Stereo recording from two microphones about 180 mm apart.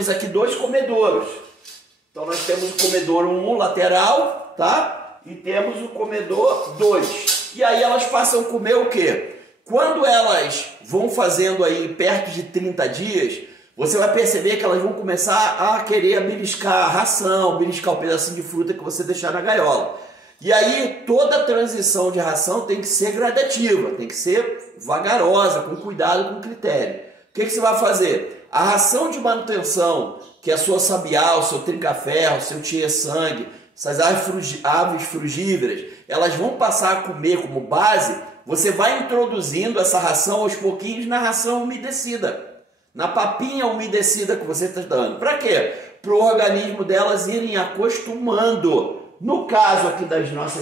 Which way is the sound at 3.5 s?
15° right (ahead or behind).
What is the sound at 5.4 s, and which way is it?
A man's voice, centre (ahead or behind).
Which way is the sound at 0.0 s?
20° right (ahead or behind).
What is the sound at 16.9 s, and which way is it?
Speech, 15° right (ahead or behind).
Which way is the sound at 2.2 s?
Centre (ahead or behind).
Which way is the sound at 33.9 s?
20° right (ahead or behind).